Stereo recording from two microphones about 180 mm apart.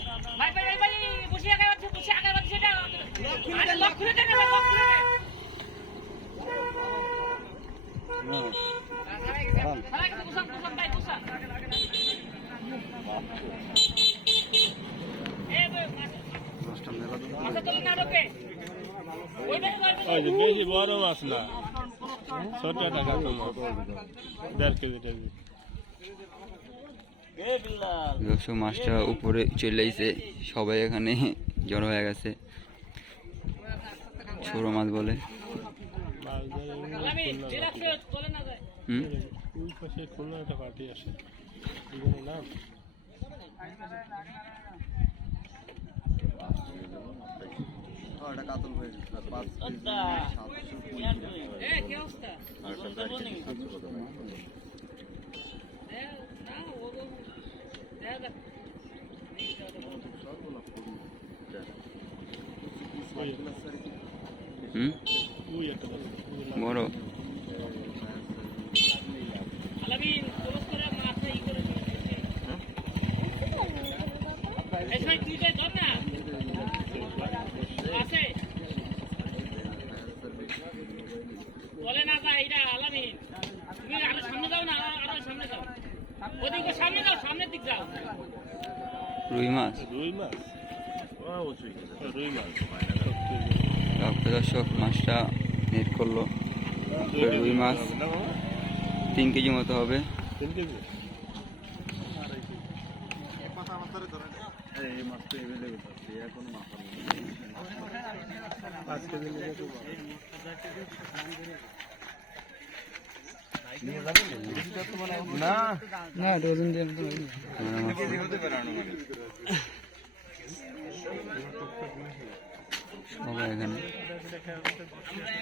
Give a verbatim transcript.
ভাই ভাই ভাই বসে আগে বাজছে বসে আগে বাজছে এটা লক খুলে দে লক খুলে দে হ্যাঁ আরে বুঝাম বুঝাম ভাই বুঝা এ দশটা মেলা দাও আচ্ছা তুমি না ঢোকে ওই বেশি বড় মাছ না ছোট টাকা তোমার দেড় কেজি টাকা দর্শক মাছটা উপরে চলে আইছে সবাই এখানে জড়ো হয়ে গেছে ছোট মাছ বলে হুম ওই পাশে খুলনা একটা পার্টি আসে এখানে নাম ওটা কাতল হয়ে গেছে পাঁচ আচ্ছা এ কি অবস্থা এ না ও দেখা হুম ওই একটা বড় আলামিন ক্লোজ করে মাথা ই করে দিয়েছে হ্যাঁ এই ভাই তুই যাই ধর না আছে বলে না ভাই এটা আলামিন তুমি আরো সামনে যাও না আরো সামনে যাও ওদিকে সামনে যাও সামনের দিক যাও রুই মাছ রুই মাছ ও ওই রুই মাছ দর্শক মাছটা নেট করলো রুই মাছ তিন কেজি মতো হবে তিন কেজি কথা মাত্রে ধরে এই মাছটা अवेलेबल আছে এখন মাছ পাঁচ কেজি নিয়ে তো নিয়ে যাবেন না না ডজন দেন তো তিন কেজি হতে পারে আনুমানিক সবাই এখানে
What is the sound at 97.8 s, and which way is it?
Speech, 30° right (ahead or behind).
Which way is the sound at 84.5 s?
45° left (ahead or behind).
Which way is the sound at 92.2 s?
40° right (ahead or behind).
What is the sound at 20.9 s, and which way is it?
A man's voice, 30° right (ahead or behind).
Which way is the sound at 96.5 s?
35° right (ahead or behind).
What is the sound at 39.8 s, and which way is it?
Speech, 40° right (ahead or behind).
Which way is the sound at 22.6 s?
35° right (ahead or behind).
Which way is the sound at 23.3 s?
40° right (ahead or behind).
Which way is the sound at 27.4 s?
35° left (ahead or behind).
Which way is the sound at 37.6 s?
45° left (ahead or behind).